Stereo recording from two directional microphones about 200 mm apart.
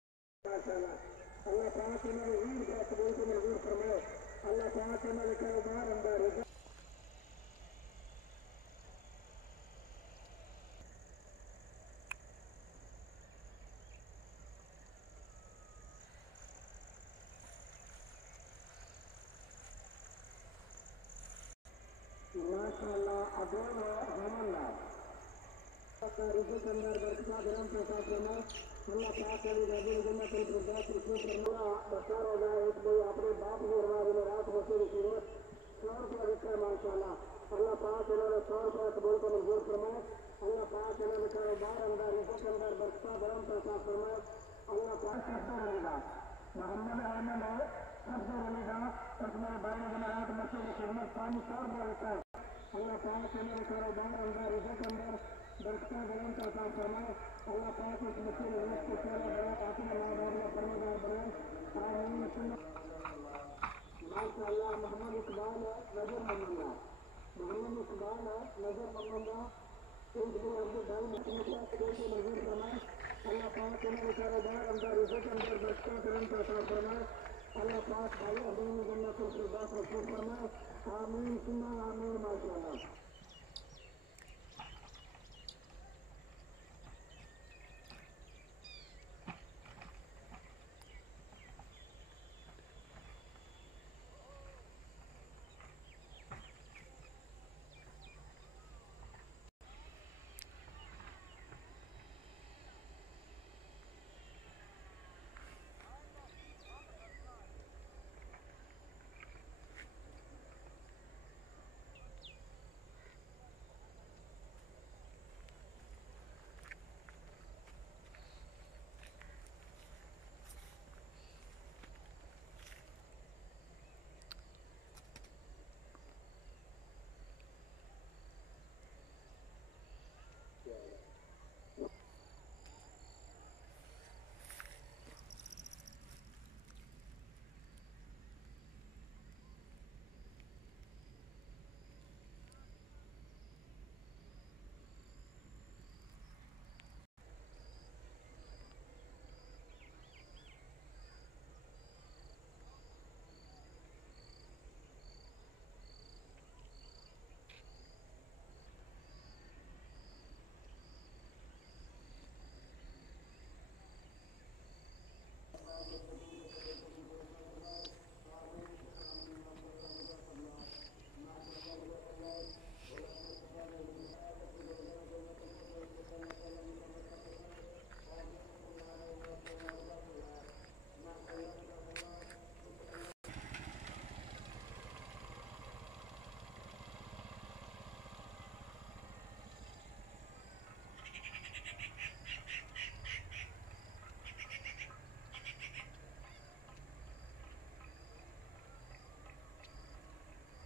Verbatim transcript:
अल्लाह पाक इन्होंने वीर का कबूल को मंजूर फरमाए। अल्लाह पाक इन्होंने कारोबार अंदर माशाअल्लाह अबूल हमला रिजु के अंदर बरकत गरम प्रसाद फरमाए। अल्लाह पाक अली रब्बुल जन्नत के फरदात की फरमाया बचार हो जाए एक भाई अपने बाप की अरवाह में रात होते हुए सौ रुपया रखा माशाअल्लाह। अल्लाह पाक इन्होंने सौ रुपया कबूल को मंजूर फरमाए। अल्लाह पाक इन्होंने कारोबार अंदर रिजु के अंदर बरकत गरम प्रसाद फरमाए। अल्लाह पाक रहेगा मोहम्मद अहमद है सबसे रहेगा उसमें बारह जमात मसले की खिदमत पानी सौ रुपया रखा है। अल्लाह पाक इन्होंने कारोबार अंदर रिजु के अंदर बरकत गरम प्रसाद फरमाए। अल्लाह पाक इस मसीह नमत को सारा बड़ा अपने माँ बाप में परमेदार बनाए। आमीन। माशाअल्लाह मोहम्मद इकबाल है नजर ममंगा मोहम्मद इकबाल है नजर ममंगा एक दो अब्दुल ढाई मसले को मंजूर फरमाए। अल्लाह पाक इन्होंने कारोबार अंदर रिजु के अंदर बरकत गरम प्रसाद फरमाए। अल्लाह पाक भाई अदीन जन्नत के फरदात नसीब फरमाए। आमीन सुन्ना आमीन। माशाअल्लाह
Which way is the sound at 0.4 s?
45° left (ahead or behind).